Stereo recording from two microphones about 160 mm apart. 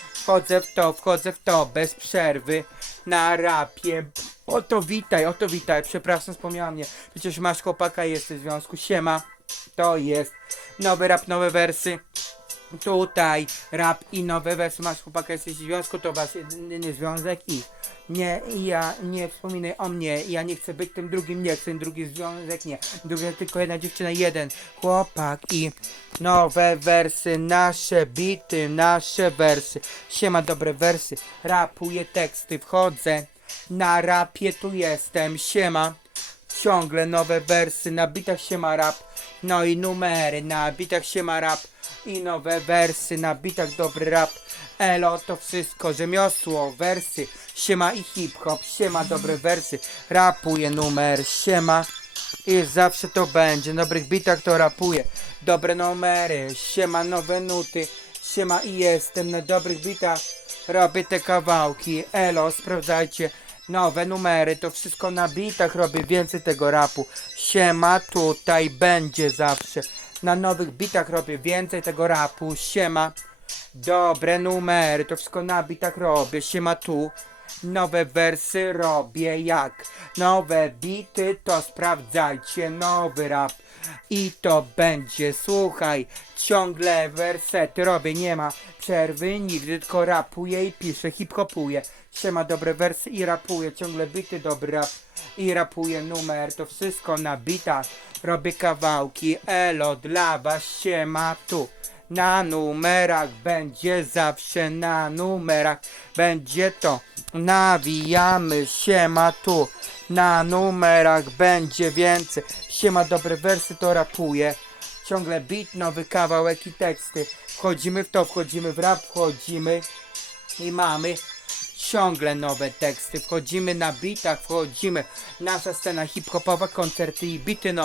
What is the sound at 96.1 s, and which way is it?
Speech, 20° right (ahead or behind).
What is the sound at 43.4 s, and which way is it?
Speech, 10° right (ahead or behind).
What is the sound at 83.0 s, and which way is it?
Music, 15° right (ahead or behind).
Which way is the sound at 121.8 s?
Centre (ahead or behind).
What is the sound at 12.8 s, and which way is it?
Speech, 10° right (ahead or behind).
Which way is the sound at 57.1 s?
15° left (ahead or behind).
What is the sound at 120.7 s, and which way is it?
Music, 15° left (ahead or behind).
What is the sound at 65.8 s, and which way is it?
Speech, 10° left (ahead or behind).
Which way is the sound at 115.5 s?
Centre (ahead or behind).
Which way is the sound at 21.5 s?
Centre (ahead or behind).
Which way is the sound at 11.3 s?
5° right (ahead or behind).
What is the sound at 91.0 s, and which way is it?
Speech, 15° right (ahead or behind).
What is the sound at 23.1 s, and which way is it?
Speech, 15° right (ahead or behind).